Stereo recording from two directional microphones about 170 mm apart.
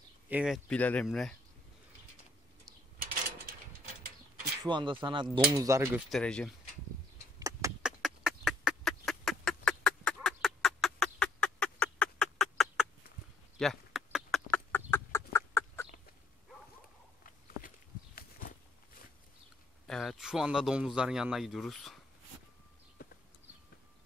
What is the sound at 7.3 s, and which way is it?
Vehicle, 20° right (ahead or behind).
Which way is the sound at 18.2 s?
55° left (ahead or behind).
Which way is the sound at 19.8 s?
Centre (ahead or behind).